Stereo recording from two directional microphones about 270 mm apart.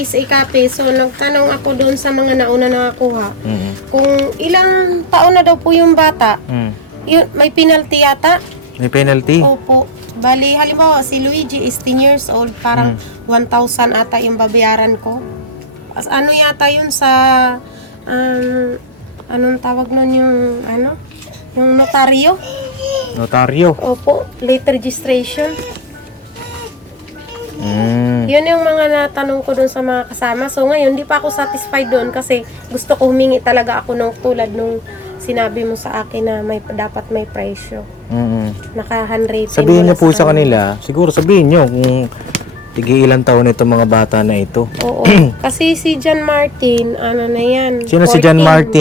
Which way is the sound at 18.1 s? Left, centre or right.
Right.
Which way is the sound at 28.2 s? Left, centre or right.
Centre.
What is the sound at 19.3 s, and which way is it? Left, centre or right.
Speech, right.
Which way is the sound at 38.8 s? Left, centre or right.
Centre.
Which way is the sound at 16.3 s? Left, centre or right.
Right.